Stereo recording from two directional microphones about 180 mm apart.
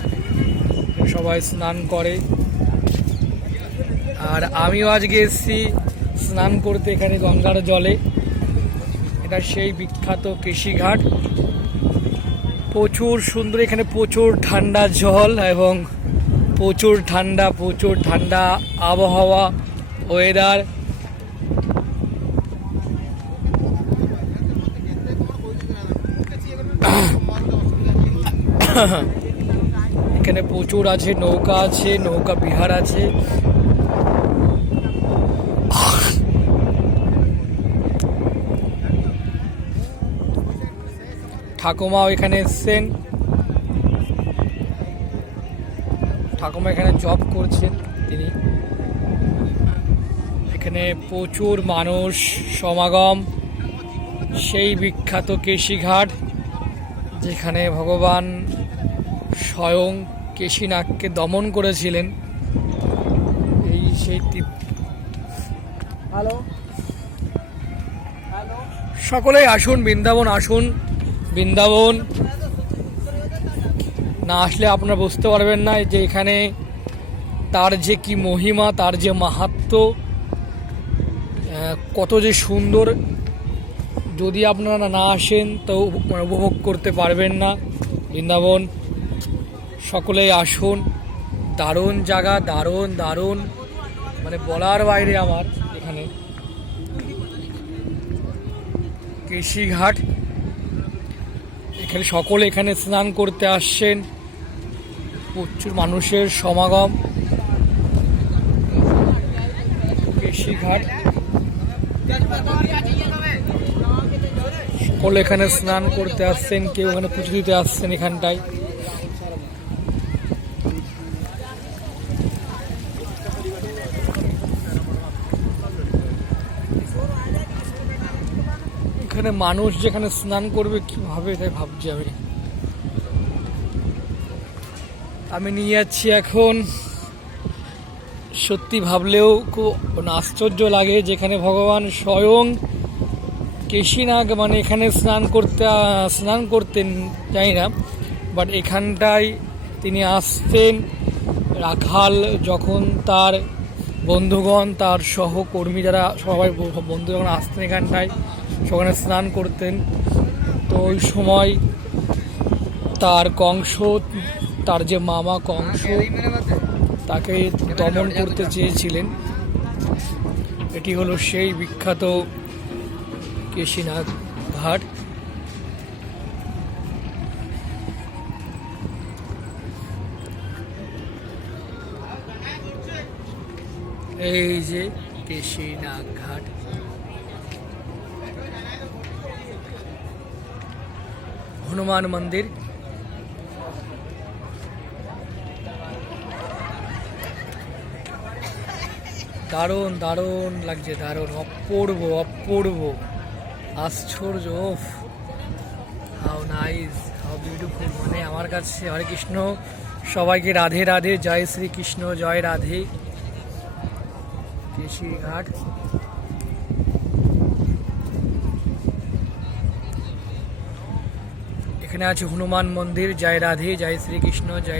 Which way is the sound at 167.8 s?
30° right (ahead or behind).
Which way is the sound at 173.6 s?
10° right (ahead or behind).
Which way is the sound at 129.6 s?
30° right (ahead or behind).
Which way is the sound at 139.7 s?
35° right (ahead or behind).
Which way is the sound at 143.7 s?
35° right (ahead or behind).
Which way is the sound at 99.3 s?
20° right (ahead or behind).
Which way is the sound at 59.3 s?
25° right (ahead or behind).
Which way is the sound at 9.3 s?
25° right (ahead or behind).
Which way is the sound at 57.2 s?
15° right (ahead or behind).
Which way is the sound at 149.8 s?
25° right (ahead or behind).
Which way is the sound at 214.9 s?
15° right (ahead or behind).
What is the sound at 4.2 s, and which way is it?
Speech, 20° right (ahead or behind).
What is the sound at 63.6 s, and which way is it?
Music, 20° right (ahead or behind).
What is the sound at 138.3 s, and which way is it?
Speech, 30° right (ahead or behind).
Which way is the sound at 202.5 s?
10° right (ahead or behind).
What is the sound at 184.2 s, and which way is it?
A man's voice, 25° right (ahead or behind).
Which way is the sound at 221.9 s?
10° right (ahead or behind).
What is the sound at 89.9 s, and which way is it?
Speech, 35° right (ahead or behind).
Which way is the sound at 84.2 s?
50° right (ahead or behind).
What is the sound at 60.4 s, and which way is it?
Speech, 20° right (ahead or behind).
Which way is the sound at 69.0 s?
20° right (ahead or behind).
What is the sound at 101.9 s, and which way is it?
A man's voice, 25° right (ahead or behind).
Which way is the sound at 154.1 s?
20° right (ahead or behind).